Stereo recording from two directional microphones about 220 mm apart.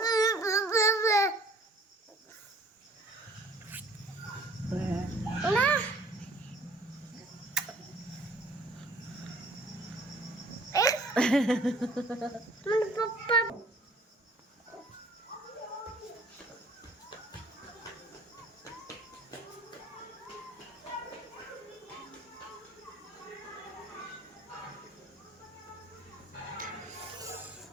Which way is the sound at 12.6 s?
20° left (ahead or behind).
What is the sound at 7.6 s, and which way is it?
Tick-tock, centre (ahead or behind).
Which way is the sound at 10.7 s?
15° left (ahead or behind).